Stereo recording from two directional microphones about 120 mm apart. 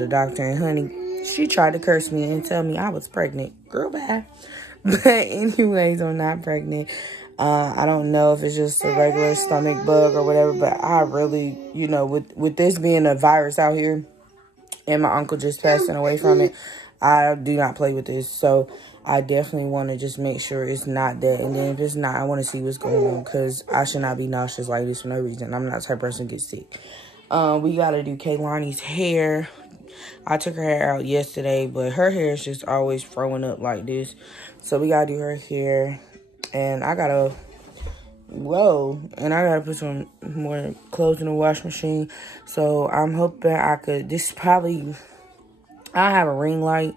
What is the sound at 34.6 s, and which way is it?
Speech, 25° right (ahead or behind).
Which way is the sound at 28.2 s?
30° right (ahead or behind).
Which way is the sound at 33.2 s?
15° left (ahead or behind).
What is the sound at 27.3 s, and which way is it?
Speech, 50° right (ahead or behind).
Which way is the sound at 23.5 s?
30° right (ahead or behind).